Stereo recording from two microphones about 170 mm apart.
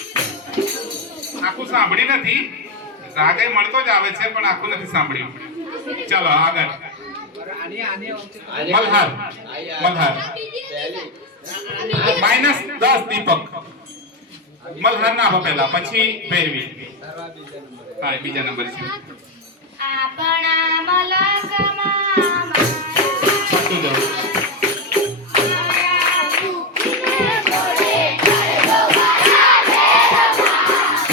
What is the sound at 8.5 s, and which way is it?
Speech, 85° right.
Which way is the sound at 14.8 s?
90° right.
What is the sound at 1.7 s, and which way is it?
Speech, 80° right.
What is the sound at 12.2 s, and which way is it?
Speech, 85° right.